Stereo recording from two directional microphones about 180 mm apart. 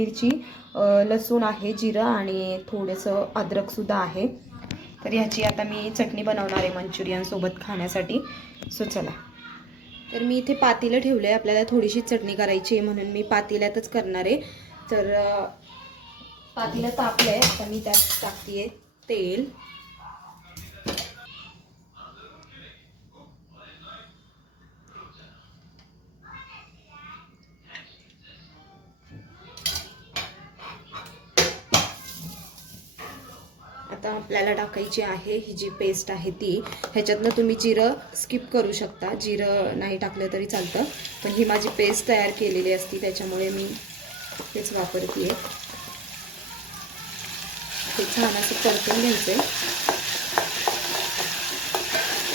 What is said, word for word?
मिरची, लसूण आहे, जिरं आणि थोडंसं अद्रकसुद्धा आहे. तर ह्याची आता मी चटणी बनवणार आहे मंचुरियनसोबत खाण्यासाठी. सो चला. तर मी इथे पातेलं ठेवलं आहे. आपल्याला थोडीशी चटणी करायची आहे म्हणून मी पातेल्यातच करणार आहे. तर पातेलं तापलं आहे. आता मी त्यात टाकते आहे तेल. आता आपल्याला टाकायची आहे ही जी पेस्ट आहे ती. ह्याच्यातनं तुम्ही जिरं स्किप करू शकता, जिरं नाही टाकलं तरी चालतं, पण ही माझी पेस्ट तयार केलेली असती त्याच्यामुळे मी हेच वापरते आहे. हे छान असं परतून घ्यायचं आहे.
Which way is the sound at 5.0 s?
Centre (ahead or behind).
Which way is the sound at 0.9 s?
15° right (ahead or behind).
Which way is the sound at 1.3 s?
5° left (ahead or behind).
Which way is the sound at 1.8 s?
15° right (ahead or behind).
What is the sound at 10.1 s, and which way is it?
A woman's voice, 50° right (ahead or behind).